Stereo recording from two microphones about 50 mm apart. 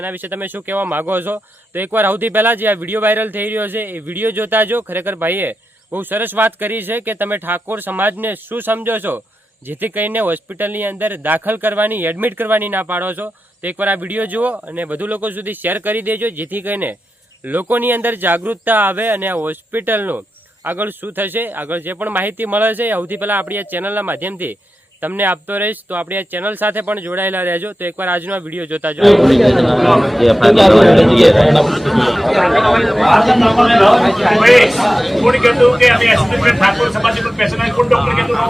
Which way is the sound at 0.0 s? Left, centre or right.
Right.